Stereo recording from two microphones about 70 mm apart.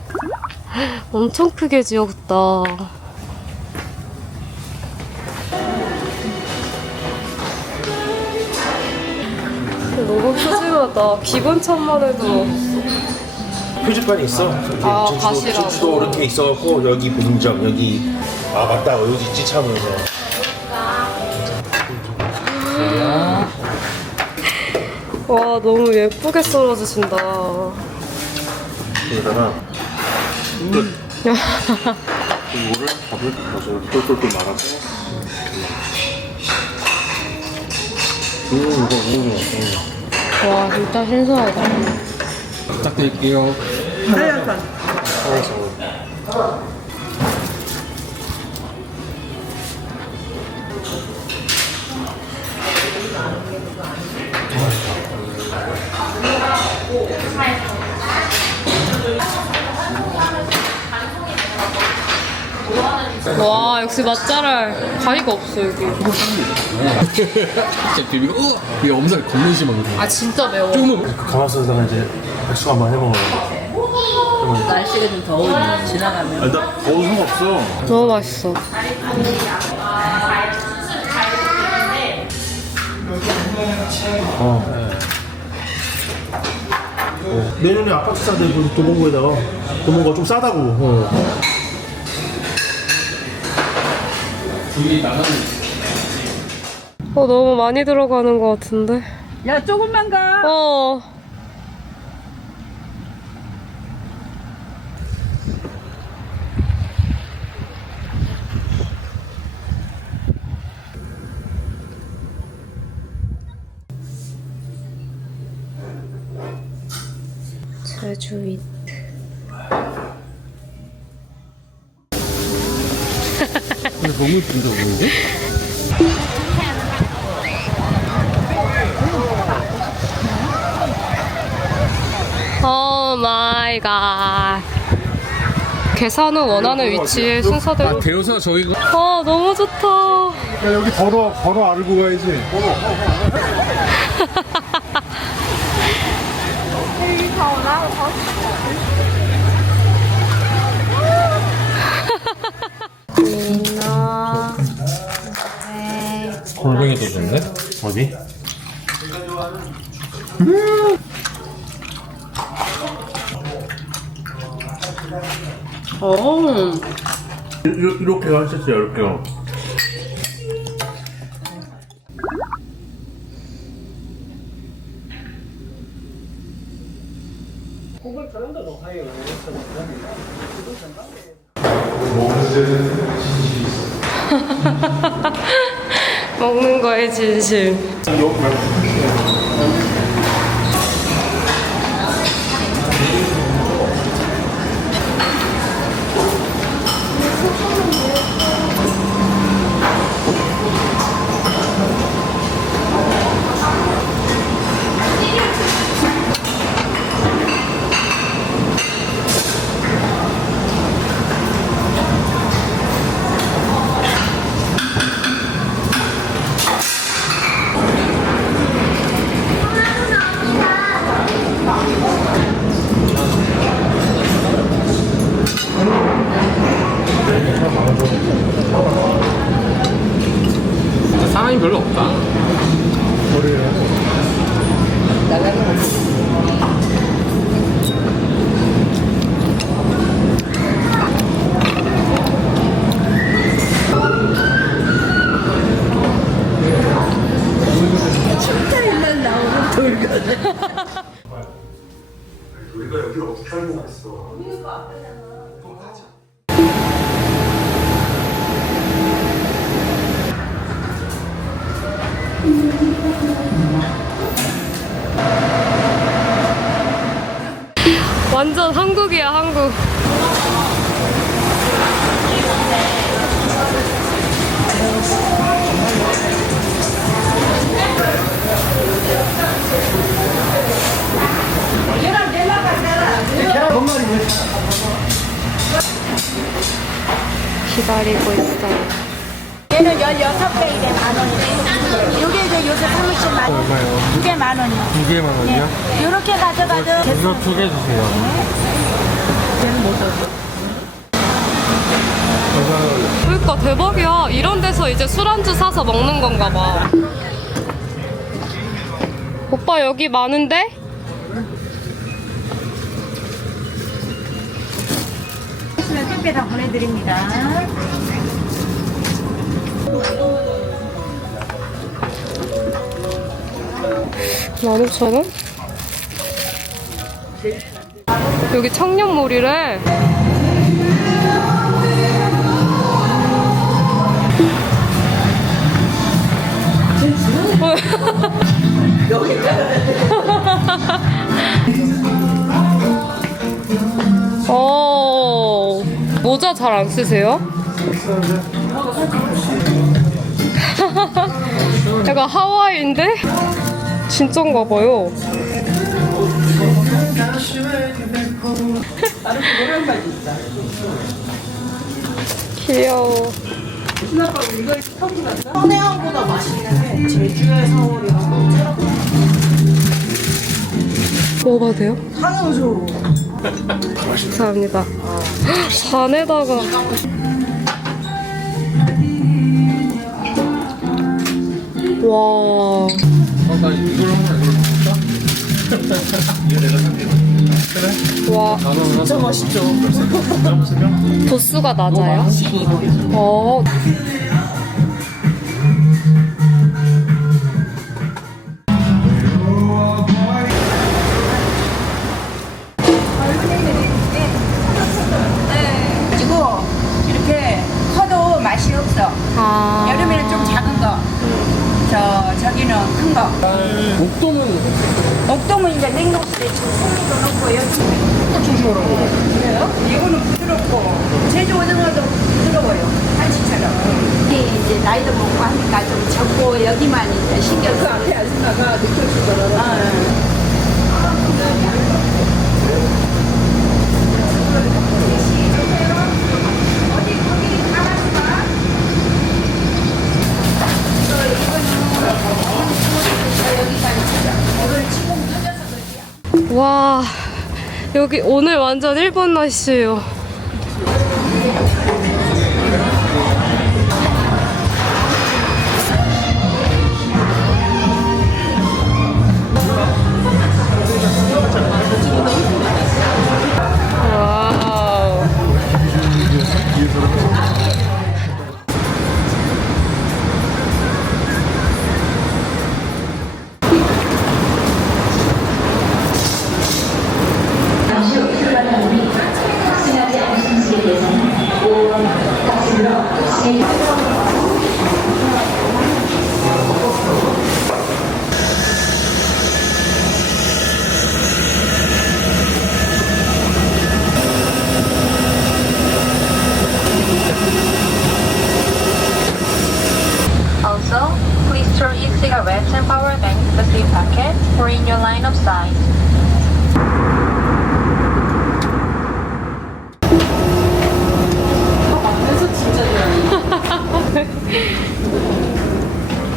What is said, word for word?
엄청 크게 지었다. 너무 푸짐하다. 기본 천만 해도 표지판이 있어. 아, 제주도, 제주도 이렇게 있어갖고 여기 본점 여기 아 맞다 여기 있지 참으면서. 와 너무 예쁘게 썰어주신다. 여기다가 음. 이거를 밥을 넣어서 똘똘똘 말아서. 음 이거 음, 음. 와 진짜 신선하다. 부탁드릴게요. 하얀판. 하얀판. 와 역시 맛잘알 가위가 없어 여기. 진짜 비비고 어! 이게 엄살 겁나 심하거든. 아 진짜 매워. 조금 가마솥에다가 이제 백숙 한번 해먹어요. 날씨가 좀 더우면 지나가면. 아, 나 더워도 상관없어. 너무 맛있어. 어. 네. 어. 내년에 아파트 사대 도봉구에다가 도봉구가 좀 싸다고. 어. 어 너무 많이 들어가는 것 같은데. 야 조금만 가. 어. 제주 위트. 근데 너무 예쁜데 보이는데? 오 마이 갓. 계산은 원하는 위치에 순서대로. 아 대여사 저희가. 아 너무 좋다. 야 여기 걸어 걸어 알고 가야지. 걸어. 민어. 골뱅이도 좋네. 어디? 음. 오. 이렇게 하셨어요, 이렇게요. 먹는 거에 진심. 사람이 별로 없다. 머리에 칭찬만 나오는 돌변을. 우리가 여기를 어떻게 알고 갔어? 완전 한국이야, 한국. 기다리고 있어요. 얘는 열여섯 개에 만 원이에요. 요게 이제 요새 삼십 만 원. 얼마요? 두 개 만 원이요. 두 개 만 원이요? 네. 요렇게 가져가도. 이거 두 개 주세요. 네. 얘는 뭐 샀어? 그러니까 대박이야. 이런 데서 이제 술안주 사서 먹는 건가 봐. 오빠 여기 많은데? 택배 다 보내드립니다. 만 오천 원? 여기 청년몰이래. 여기 어 모자 잘 안 쓰세요? 약간 하와이인데? 진짠가 봐요. 귀여워. 서대항보다 맛있는 제주의 서울이라고. 먹어봐도 돼요? 당연하죠. 감사합니다. 잔에다가 와. 아, 나 이걸 하나 이걸 먹자. 이거 내가 산게 그래? 와, 진짜 맛있죠. 도수가 낮아요? 어. 그리고 이렇게 커도 맛이 없어. 아. 여름에는 좀 작은 거. 저 저기는 큰 거. 옥돔은 옥돔은 이제 냉동실에 숨기도 넣고 여기 촉촉하라고. 그래요? 이거는 부드럽고 제주 오징어도 부드러워요. 한치처럼. 이게 이제 나이도 먹고 하니까 좀 적고 여기만 이제 신경 써. 앞에 아줌마가 느껴주더라고요. 아, 네. 와, 여기 오늘 완전 일본 날씨예요. 와우. Also, please throw in cigarettes and power banks in the same packet or in your line of sight.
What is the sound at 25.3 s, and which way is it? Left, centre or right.
Speech, centre.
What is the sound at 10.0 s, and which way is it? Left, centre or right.
Speech, centre.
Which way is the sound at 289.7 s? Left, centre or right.
Centre.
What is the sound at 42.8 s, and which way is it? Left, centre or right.
Speech, right.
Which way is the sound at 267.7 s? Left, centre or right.
Centre.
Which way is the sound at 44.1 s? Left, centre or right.
Centre.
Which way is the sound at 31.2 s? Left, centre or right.
Centre.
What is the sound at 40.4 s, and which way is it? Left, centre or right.
Speech, left.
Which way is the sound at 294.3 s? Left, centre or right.
Centre.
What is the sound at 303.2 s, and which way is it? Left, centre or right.
Speech, centre.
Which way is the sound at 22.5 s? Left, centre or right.
Centre.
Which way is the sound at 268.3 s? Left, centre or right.
Centre.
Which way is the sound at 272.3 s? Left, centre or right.
Centre.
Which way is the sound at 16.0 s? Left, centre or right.
Left.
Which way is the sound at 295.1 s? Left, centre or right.
Left.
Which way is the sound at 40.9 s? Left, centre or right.
Centre.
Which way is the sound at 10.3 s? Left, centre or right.
Centre.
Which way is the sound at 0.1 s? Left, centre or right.
Centre.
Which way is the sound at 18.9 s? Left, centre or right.
Right.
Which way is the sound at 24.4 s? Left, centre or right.
Centre.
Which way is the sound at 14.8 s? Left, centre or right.
Centre.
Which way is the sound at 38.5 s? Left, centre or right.
Centre.